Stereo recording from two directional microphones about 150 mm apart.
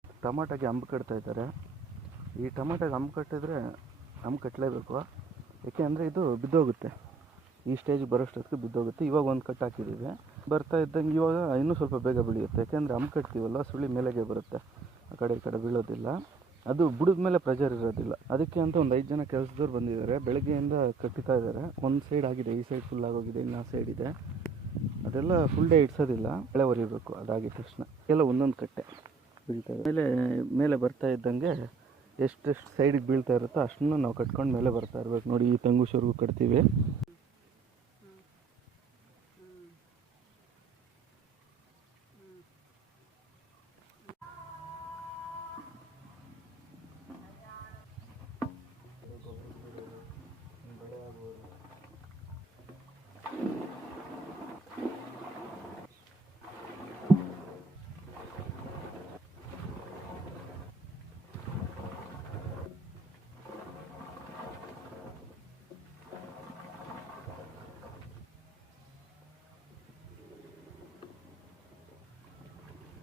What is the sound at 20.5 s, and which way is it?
Speech, 60° right (ahead or behind).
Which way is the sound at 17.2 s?
5° left (ahead or behind).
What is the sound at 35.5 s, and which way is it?
Speech, 45° right (ahead or behind).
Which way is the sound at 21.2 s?
25° right (ahead or behind).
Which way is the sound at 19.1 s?
25° right (ahead or behind).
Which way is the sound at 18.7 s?
50° right (ahead or behind).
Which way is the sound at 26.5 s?
10° right (ahead or behind).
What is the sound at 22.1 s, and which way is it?
Speech, 45° right (ahead or behind).